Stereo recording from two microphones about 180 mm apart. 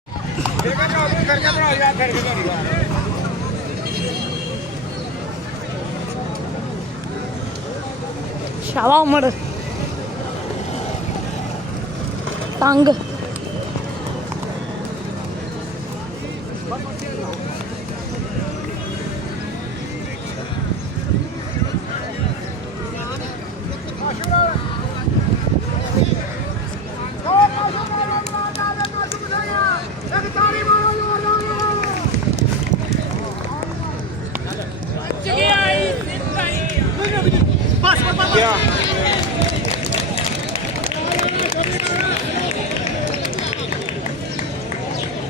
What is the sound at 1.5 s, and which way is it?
Speech, 45° left (ahead or behind).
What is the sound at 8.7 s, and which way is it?
Speech, 10° right (ahead or behind).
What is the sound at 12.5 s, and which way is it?
Speech, 20° right (ahead or behind).